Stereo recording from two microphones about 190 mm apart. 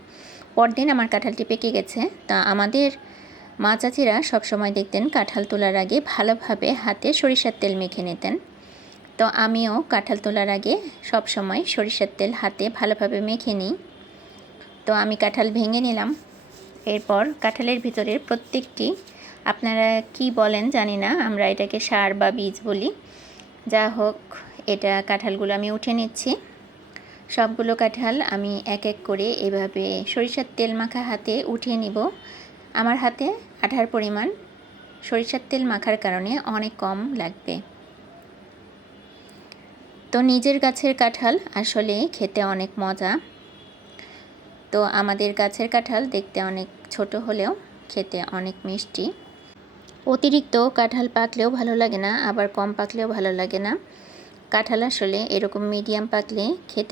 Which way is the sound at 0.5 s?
15° right (ahead or behind).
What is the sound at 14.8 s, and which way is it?
A woman's voice, 15° right (ahead or behind).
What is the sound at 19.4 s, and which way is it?
A woman's voice, 10° right (ahead or behind).